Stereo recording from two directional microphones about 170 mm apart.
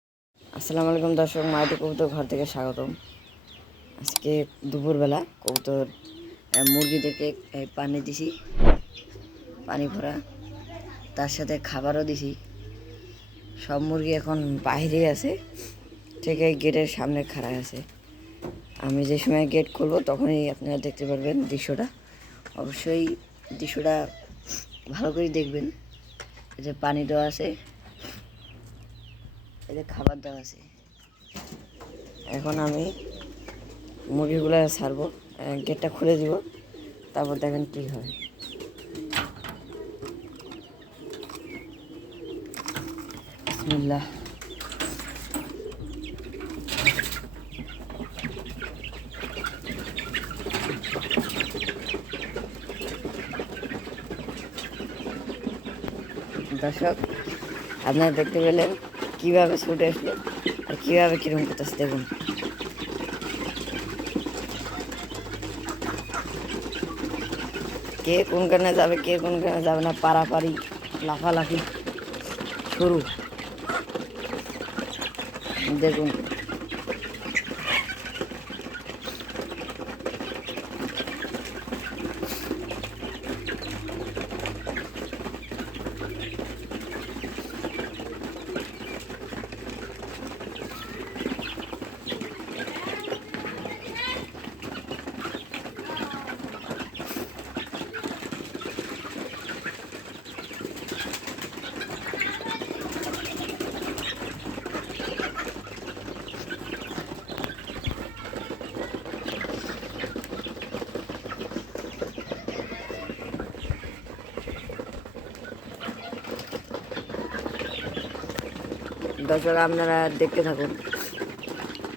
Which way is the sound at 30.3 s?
Centre (ahead or behind).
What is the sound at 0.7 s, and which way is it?
Speech, 10° left (ahead or behind).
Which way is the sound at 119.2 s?
10° left (ahead or behind).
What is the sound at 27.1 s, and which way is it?
Speech, 15° left (ahead or behind).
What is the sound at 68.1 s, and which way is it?
Speech, 5° left (ahead or behind).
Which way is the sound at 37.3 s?
5° left (ahead or behind).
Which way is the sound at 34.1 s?
15° left (ahead or behind).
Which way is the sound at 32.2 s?
15° left (ahead or behind).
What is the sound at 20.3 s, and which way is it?
Speech, 5° left (ahead or behind).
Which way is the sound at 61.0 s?
5° left (ahead or behind).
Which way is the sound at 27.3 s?
5° right (ahead or behind).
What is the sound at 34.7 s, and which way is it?
Speech, 25° left (ahead or behind).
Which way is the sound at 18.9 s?
5° left (ahead or behind).